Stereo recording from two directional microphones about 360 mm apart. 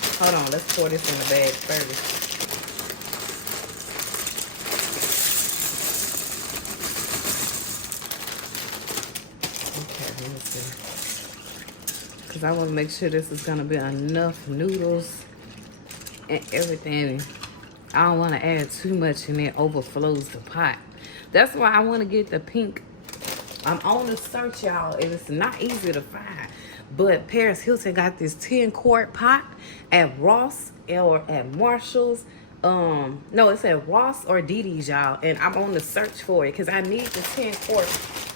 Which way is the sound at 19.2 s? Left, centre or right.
Left.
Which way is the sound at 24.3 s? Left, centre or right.
Left.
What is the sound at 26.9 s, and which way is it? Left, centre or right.
Speech, left.